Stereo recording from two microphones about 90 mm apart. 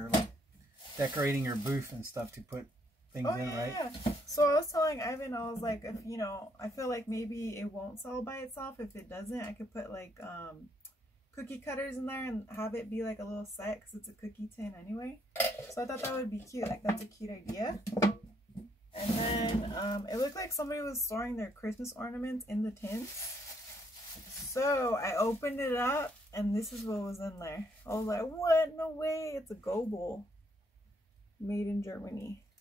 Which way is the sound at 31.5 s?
30° left (ahead or behind).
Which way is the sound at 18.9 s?
90° left.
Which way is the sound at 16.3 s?
30° left (ahead or behind).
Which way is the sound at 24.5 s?
35° left (ahead or behind).